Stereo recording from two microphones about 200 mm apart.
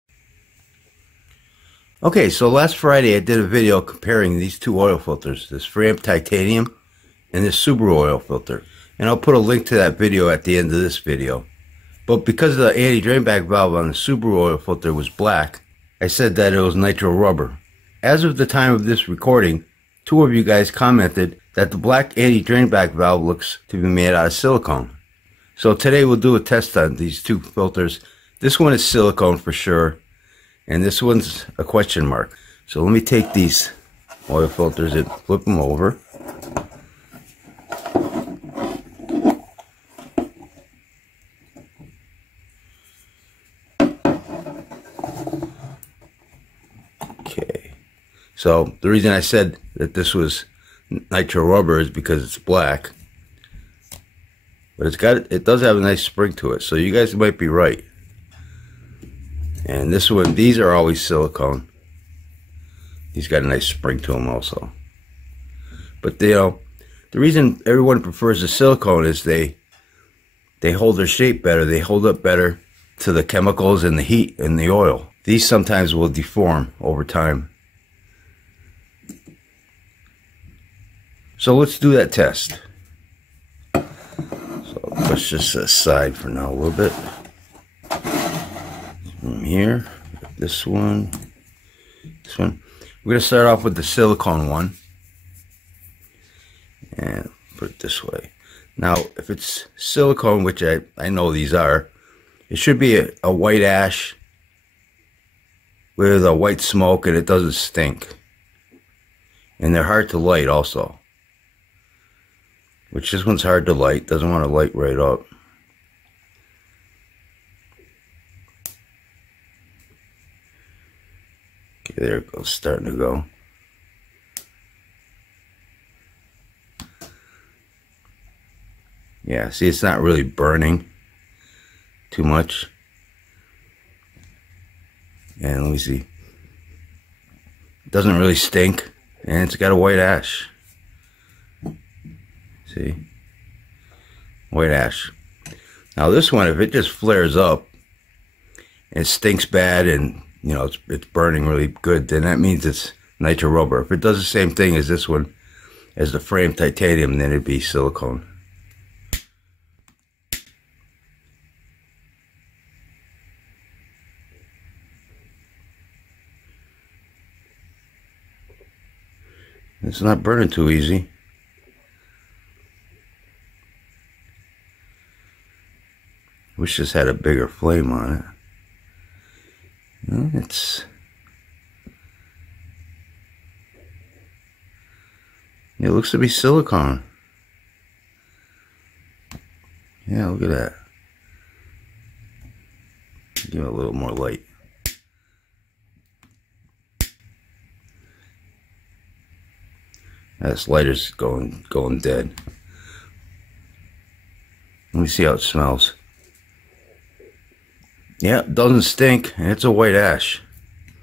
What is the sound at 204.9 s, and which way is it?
Speech, 5° left (ahead or behind).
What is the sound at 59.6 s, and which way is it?
Speech, centre (ahead or behind).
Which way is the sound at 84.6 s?
Centre (ahead or behind).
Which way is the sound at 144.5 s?
Centre (ahead or behind).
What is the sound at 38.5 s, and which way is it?
Roaring cats, 5° right (ahead or behind).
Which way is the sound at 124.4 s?
15° left (ahead or behind).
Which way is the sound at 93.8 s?
Centre (ahead or behind).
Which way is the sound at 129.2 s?
Centre (ahead or behind).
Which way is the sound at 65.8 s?
Centre (ahead or behind).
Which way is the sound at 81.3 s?
Centre (ahead or behind).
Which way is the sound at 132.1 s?
Centre (ahead or behind).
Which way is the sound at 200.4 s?
Centre (ahead or behind).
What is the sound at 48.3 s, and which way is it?
Speech, centre (ahead or behind).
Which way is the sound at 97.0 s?
Centre (ahead or behind).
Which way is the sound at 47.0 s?
Centre (ahead or behind).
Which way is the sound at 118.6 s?
15° left (ahead or behind).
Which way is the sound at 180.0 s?
Centre (ahead or behind).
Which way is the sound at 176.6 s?
Centre (ahead or behind).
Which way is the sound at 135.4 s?
15° left (ahead or behind).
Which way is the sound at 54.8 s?
Centre (ahead or behind).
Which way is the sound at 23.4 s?
5° right (ahead or behind).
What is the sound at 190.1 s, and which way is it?
Speech, centre (ahead or behind).